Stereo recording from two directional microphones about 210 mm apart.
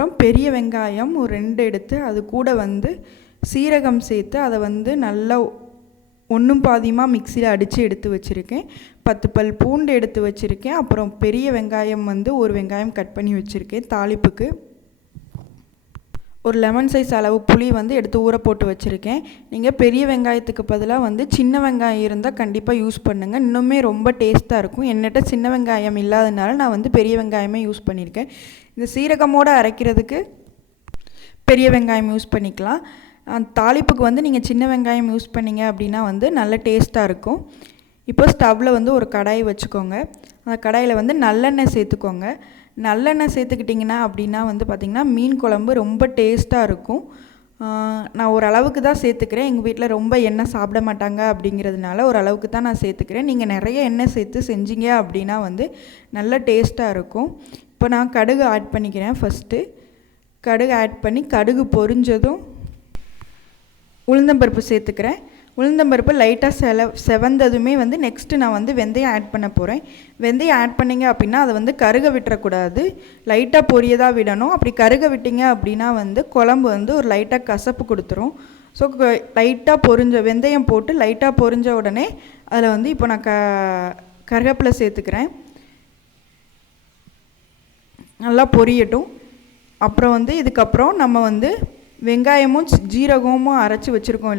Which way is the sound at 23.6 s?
45° left (ahead or behind).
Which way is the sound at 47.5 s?
45° left (ahead or behind).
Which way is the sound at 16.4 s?
50° left (ahead or behind).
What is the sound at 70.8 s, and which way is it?
Speech, 50° left (ahead or behind).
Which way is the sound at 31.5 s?
50° left (ahead or behind).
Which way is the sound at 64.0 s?
45° left (ahead or behind).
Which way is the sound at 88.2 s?
50° left (ahead or behind).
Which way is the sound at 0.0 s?
50° left (ahead or behind).